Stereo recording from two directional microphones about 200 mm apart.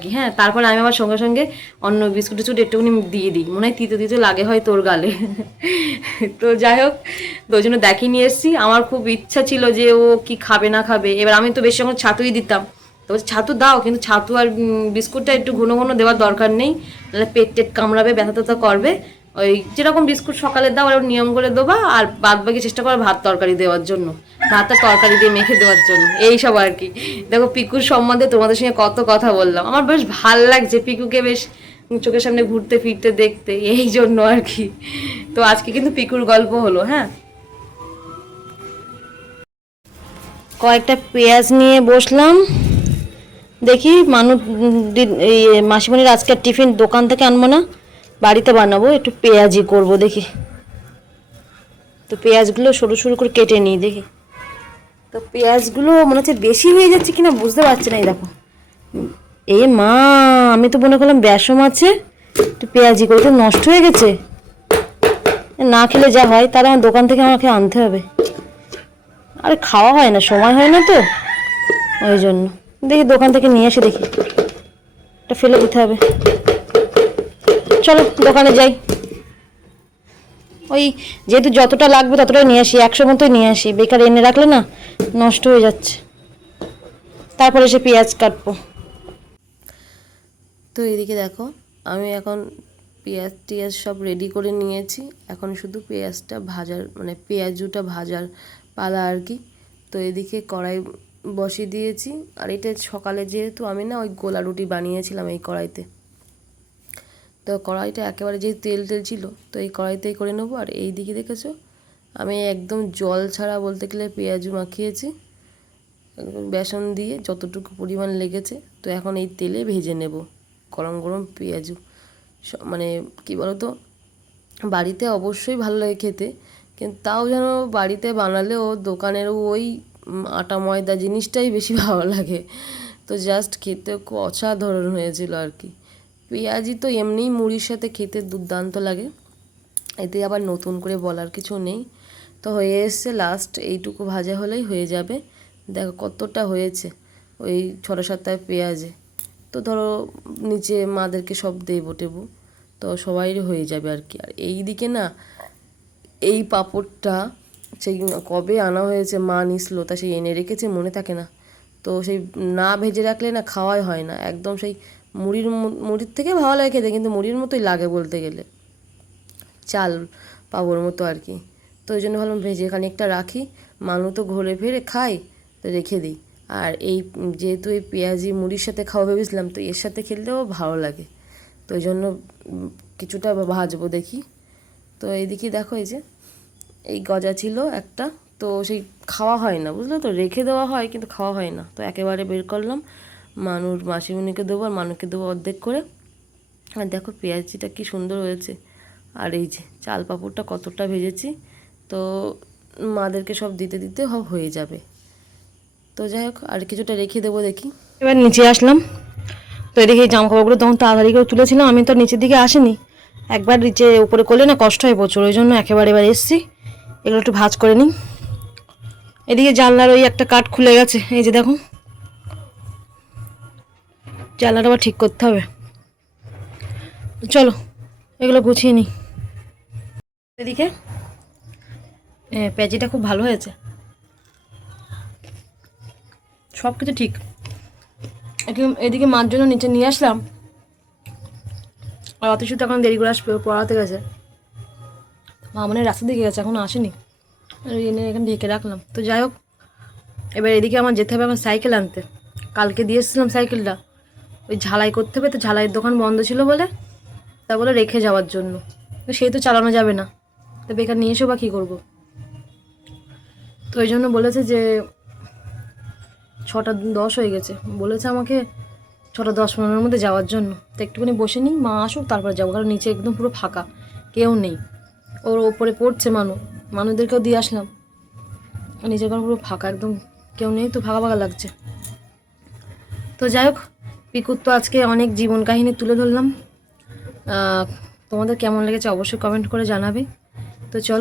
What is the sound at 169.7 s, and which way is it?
A woman's voice, 15° right (ahead or behind).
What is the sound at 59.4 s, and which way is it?
Speech, 10° left (ahead or behind).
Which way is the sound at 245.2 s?
5° right (ahead or behind).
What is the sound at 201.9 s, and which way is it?
A woman's voice, 5° right (ahead or behind).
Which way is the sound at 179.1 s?
15° right (ahead or behind).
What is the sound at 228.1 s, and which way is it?
Speech, 5° left (ahead or behind).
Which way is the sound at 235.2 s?
Centre (ahead or behind).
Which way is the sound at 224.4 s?
Centre (ahead or behind).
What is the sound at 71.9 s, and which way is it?
Speech, 10° left (ahead or behind).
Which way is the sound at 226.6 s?
5° left (ahead or behind).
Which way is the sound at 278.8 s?
5° right (ahead or behind).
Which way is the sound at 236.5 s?
10° left (ahead or behind).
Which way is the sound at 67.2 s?
10° left (ahead or behind).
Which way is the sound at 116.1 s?
20° right (ahead or behind).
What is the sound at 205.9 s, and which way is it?
A woman's voice, 15° right (ahead or behind).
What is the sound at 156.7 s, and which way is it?
A woman's voice, 20° right (ahead or behind).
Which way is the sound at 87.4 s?
Centre (ahead or behind).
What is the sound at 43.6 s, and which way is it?
Speech, centre (ahead or behind).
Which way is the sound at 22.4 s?
5° left (ahead or behind).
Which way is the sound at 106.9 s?
20° right (ahead or behind).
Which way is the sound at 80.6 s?
Centre (ahead or behind).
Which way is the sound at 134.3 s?
20° right (ahead or behind).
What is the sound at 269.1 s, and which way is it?
Speech, 10° left (ahead or behind).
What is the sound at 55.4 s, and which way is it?
Speech, 15° left (ahead or behind).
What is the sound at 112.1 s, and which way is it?
A woman's voice, 20° right (ahead or behind).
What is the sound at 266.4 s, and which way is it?
Speech, 10° left (ahead or behind).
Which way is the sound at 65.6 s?
10° left (ahead or behind).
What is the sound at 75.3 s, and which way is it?
Speech, 10° left (ahead or behind).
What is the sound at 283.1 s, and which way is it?
Speech, 10° left (ahead or behind).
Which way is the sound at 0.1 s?
5° left (ahead or behind).